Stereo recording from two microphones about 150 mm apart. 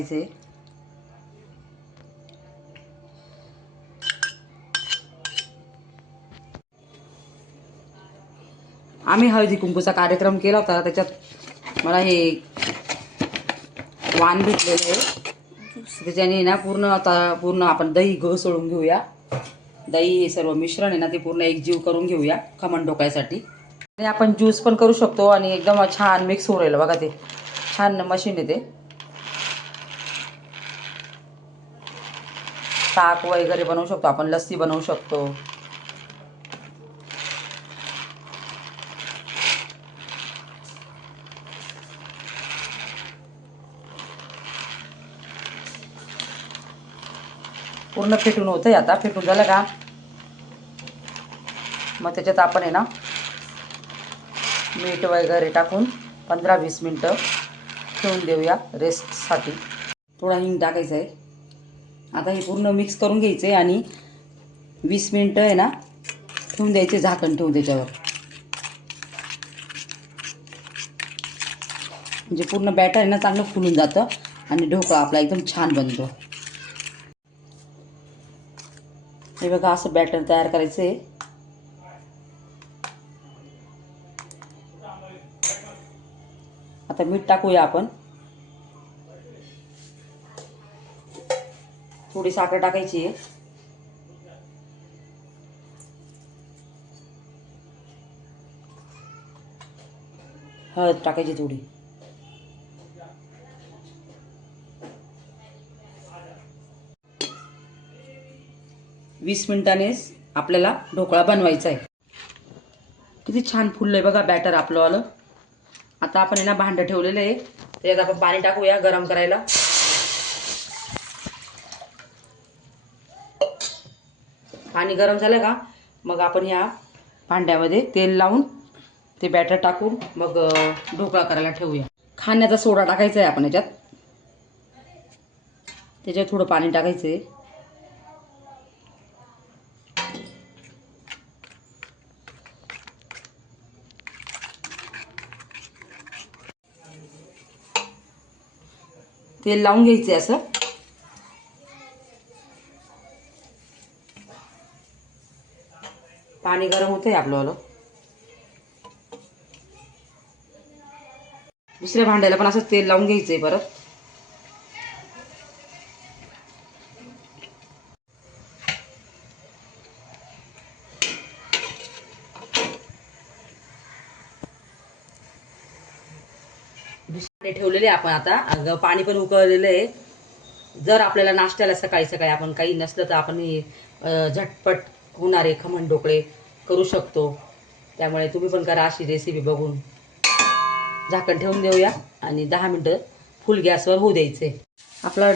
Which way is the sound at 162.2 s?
20° left (ahead or behind).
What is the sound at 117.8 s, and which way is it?
A man's voice, 60° left (ahead or behind).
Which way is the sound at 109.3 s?
35° left (ahead or behind).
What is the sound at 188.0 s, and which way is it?
Speech, 55° left (ahead or behind).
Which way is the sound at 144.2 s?
30° right (ahead or behind).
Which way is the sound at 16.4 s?
30° left (ahead or behind).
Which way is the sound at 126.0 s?
45° left (ahead or behind).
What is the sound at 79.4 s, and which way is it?
Speech, 25° left (ahead or behind).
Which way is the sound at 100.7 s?
45° left (ahead or behind).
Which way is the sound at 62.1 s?
35° left (ahead or behind).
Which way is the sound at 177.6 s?
65° left (ahead or behind).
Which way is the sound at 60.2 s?
40° left (ahead or behind).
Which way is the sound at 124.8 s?
65° left (ahead or behind).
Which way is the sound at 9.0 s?
15° left (ahead or behind).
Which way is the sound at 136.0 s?
40° left (ahead or behind).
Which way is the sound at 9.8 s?
30° left (ahead or behind).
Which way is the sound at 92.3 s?
45° left (ahead or behind).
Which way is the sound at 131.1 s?
45° left (ahead or behind).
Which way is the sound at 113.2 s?
50° left (ahead or behind).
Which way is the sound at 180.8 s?
65° left (ahead or behind).